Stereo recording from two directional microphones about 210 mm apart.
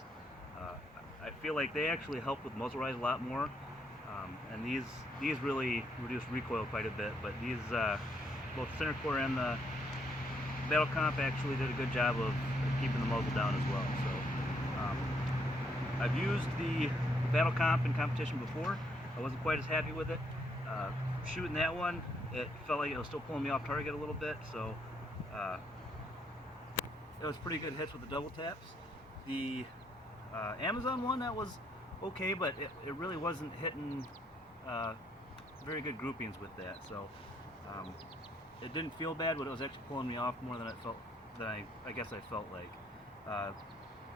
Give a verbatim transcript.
Uh, I feel like they actually help with muzzle rise a lot more, um, and these these really reduce recoil quite a bit. But these, uh, both Center Core and the Battle Comp actually did a good job of keeping the muzzle down as well. So um, I've used the Battle Comp in competition before. I wasn't quite as happy with it. Uh, shooting that one, it felt like it was still pulling me off target a little bit. So uh, it was pretty good hits with the double taps. The uh, Amazon one, that was okay, but it, it really wasn't hitting uh, very good groupings with that. So um, it didn't feel bad, but it was actually pulling me off more than I felt, than I, I guess I felt like. Uh,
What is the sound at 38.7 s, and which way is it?
Speech, 20° left (ahead or behind).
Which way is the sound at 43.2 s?
20° left (ahead or behind).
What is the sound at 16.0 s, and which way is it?
Speech, centre (ahead or behind).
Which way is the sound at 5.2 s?
Centre (ahead or behind).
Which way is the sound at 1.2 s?
Centre (ahead or behind).